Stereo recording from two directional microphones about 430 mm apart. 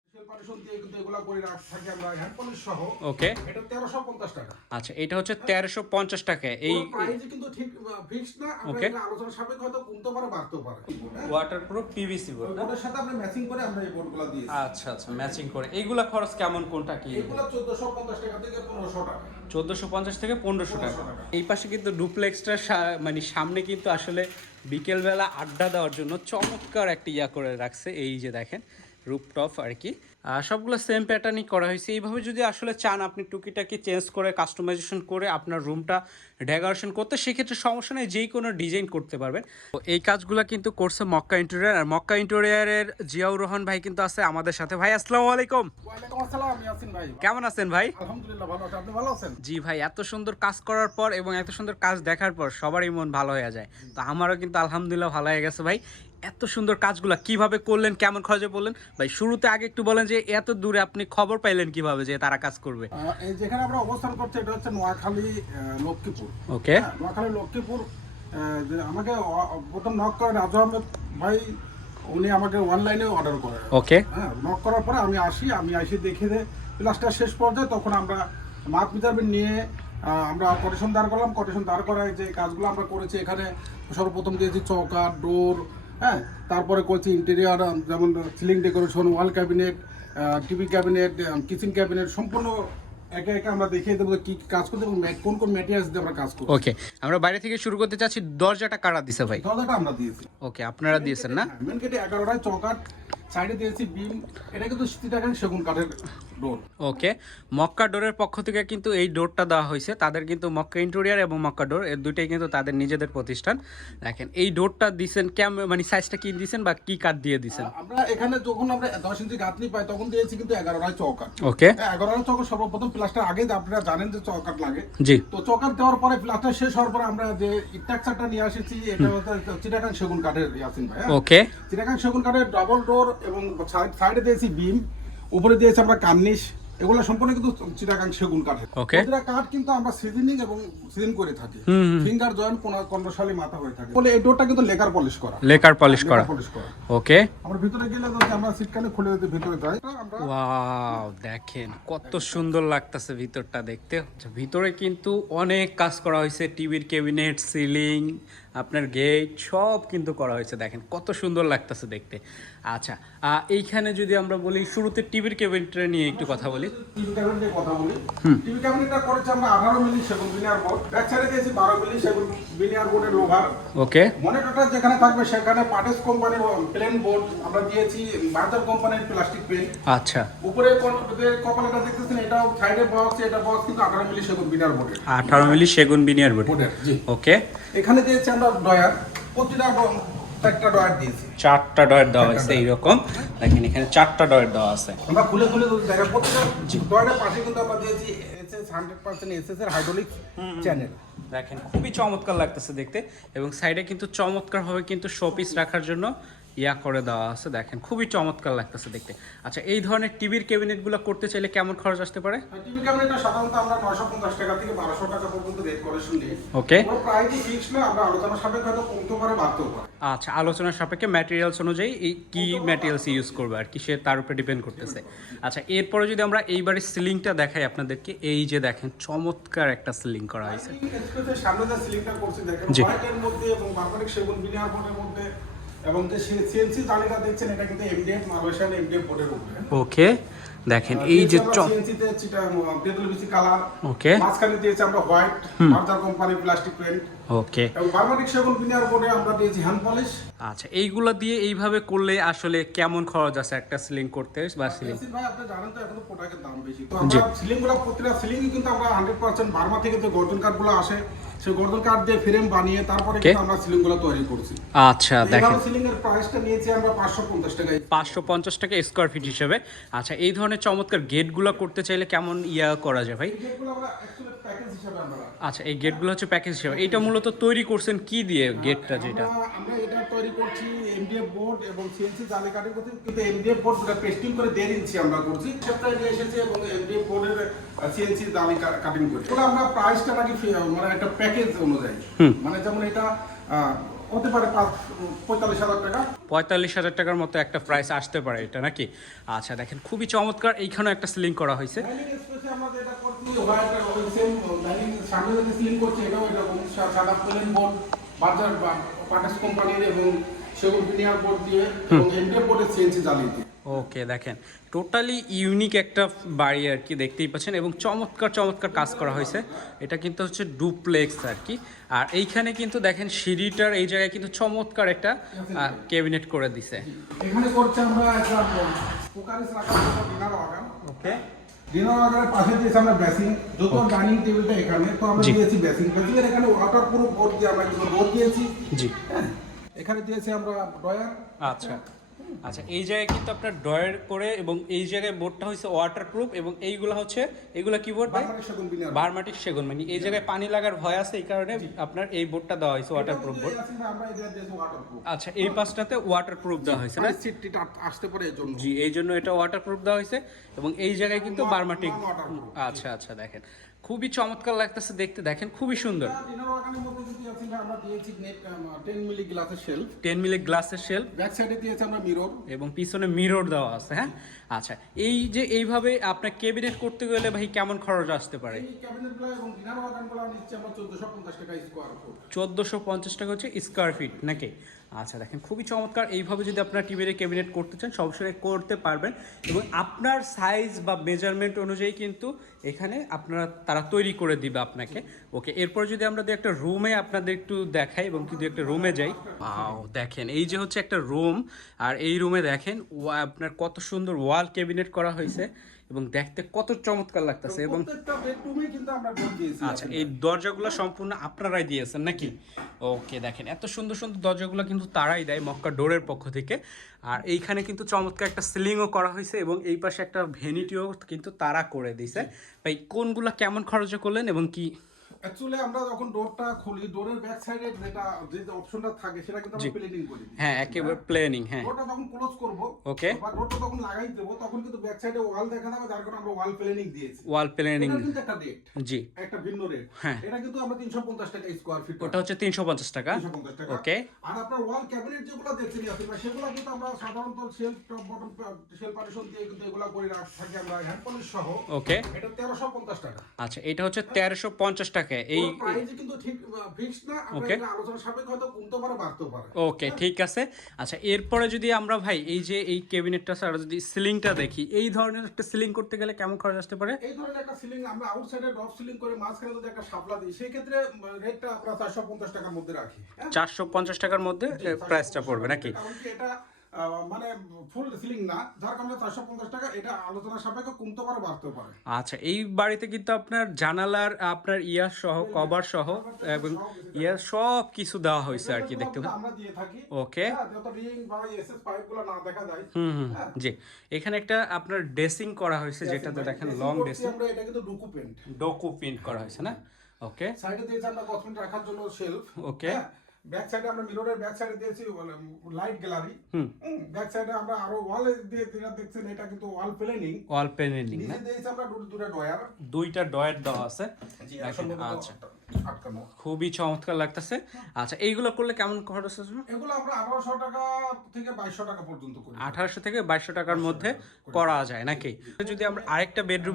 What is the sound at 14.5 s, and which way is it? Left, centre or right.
Speech, centre.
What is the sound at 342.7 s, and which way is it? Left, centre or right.
A man's voice, centre.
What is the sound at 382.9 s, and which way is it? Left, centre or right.
Speech, centre.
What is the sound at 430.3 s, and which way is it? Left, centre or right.
Speech, centre.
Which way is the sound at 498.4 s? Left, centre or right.
Centre.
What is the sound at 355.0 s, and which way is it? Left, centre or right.
A man's voice, centre.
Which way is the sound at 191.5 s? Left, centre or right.
Centre.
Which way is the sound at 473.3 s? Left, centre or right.
Centre.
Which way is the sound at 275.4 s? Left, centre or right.
Centre.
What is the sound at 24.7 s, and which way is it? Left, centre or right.
Speech, centre.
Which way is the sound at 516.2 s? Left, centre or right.
Centre.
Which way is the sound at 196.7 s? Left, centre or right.
Centre.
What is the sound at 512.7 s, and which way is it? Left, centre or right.
Speech, centre.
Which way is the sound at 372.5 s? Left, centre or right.
Centre.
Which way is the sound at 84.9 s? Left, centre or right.
Centre.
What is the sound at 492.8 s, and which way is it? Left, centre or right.
Speech, centre.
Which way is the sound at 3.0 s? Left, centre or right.
Centre.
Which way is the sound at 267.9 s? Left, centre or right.
Centre.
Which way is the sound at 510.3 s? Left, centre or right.
Centre.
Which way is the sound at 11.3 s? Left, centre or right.
Centre.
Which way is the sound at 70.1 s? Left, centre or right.
Centre.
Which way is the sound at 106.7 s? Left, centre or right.
Centre.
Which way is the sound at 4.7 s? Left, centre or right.
Centre.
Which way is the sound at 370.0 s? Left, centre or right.
Centre.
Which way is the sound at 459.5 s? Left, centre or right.
Centre.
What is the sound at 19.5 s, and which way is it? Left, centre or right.
Speech, centre.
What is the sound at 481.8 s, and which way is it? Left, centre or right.
Speech, centre.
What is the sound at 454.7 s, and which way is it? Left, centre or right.
Speech, centre.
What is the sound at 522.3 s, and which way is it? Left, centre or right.
Speech, centre.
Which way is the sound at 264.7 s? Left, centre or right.
Centre.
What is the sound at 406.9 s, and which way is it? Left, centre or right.
Speech, centre.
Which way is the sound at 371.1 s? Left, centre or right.
Centre.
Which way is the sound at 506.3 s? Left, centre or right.
Centre.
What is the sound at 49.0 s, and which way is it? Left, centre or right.
Speech, centre.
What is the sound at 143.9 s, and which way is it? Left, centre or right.
Speech, centre.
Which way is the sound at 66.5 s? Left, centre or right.
Centre.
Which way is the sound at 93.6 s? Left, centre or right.
Centre.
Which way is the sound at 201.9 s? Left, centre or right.
Centre.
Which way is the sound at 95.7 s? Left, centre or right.
Centre.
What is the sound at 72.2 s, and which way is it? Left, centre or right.
A man's voice, centre.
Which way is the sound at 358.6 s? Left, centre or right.
Centre.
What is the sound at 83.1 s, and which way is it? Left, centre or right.
Speech, centre.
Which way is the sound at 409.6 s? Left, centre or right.
Centre.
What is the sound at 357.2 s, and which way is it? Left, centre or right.
A woman's voice, right.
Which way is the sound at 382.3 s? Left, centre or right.
Centre.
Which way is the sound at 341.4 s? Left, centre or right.
Centre.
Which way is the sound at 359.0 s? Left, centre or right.
Centre.